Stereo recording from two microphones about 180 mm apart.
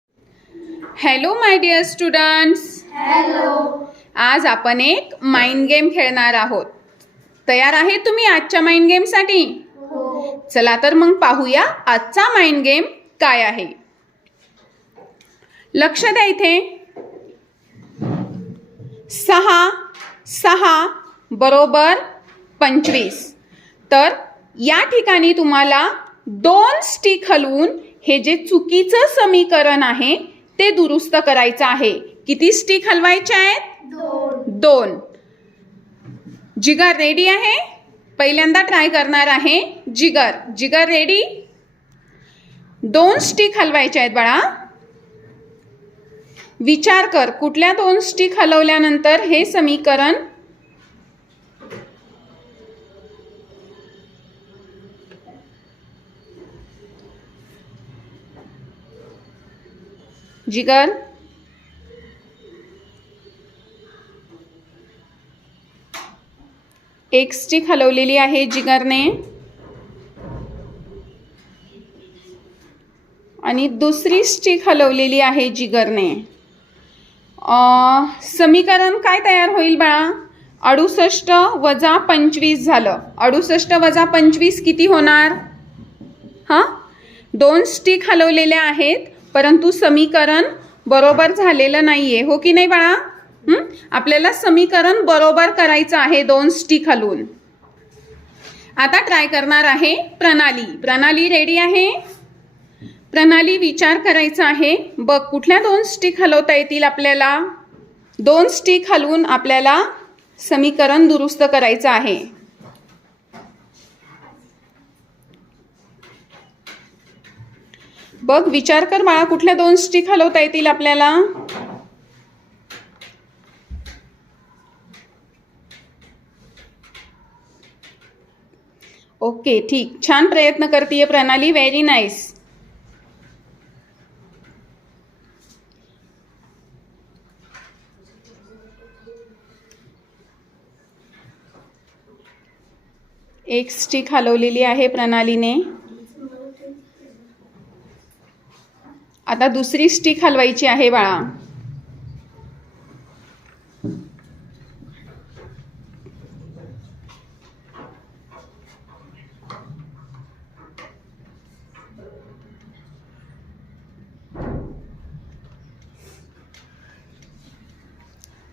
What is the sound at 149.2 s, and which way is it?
A woman's voice, 5° left (ahead or behind).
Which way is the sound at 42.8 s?
Centre (ahead or behind).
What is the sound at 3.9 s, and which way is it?
A woman's voice, 5° left (ahead or behind).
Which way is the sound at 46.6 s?
5° left (ahead or behind).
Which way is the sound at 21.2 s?
5° left (ahead or behind).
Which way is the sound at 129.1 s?
5° left (ahead or behind).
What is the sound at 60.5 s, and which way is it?
A woman's voice, 5° left (ahead or behind).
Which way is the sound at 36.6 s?
5° right (ahead or behind).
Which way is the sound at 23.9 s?
Centre (ahead or behind).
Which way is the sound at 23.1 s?
15° right (ahead or behind).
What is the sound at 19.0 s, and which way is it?
A woman's voice, centre (ahead or behind).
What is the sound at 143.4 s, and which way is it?
A woman's voice, 5° left (ahead or behind).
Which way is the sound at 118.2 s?
Centre (ahead or behind).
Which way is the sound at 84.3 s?
5° left (ahead or behind).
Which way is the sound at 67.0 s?
5° left (ahead or behind).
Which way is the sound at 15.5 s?
Centre (ahead or behind).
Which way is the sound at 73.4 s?
5° left (ahead or behind).